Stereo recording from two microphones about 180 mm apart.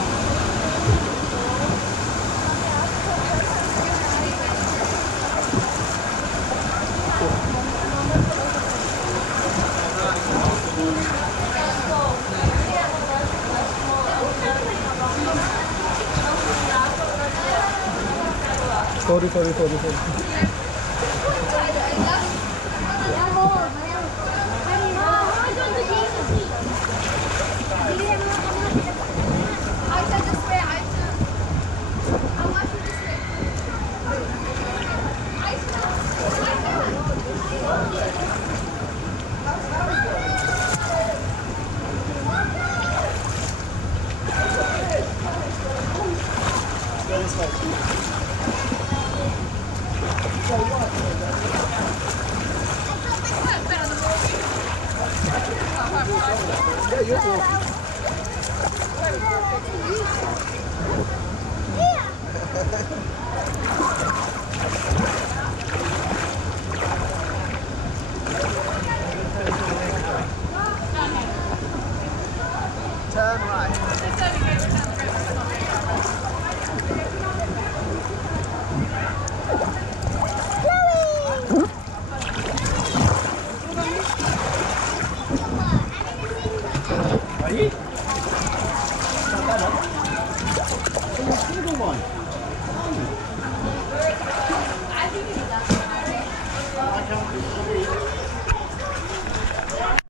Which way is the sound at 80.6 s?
25° left (ahead or behind).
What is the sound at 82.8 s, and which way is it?
Splash, 30° left (ahead or behind).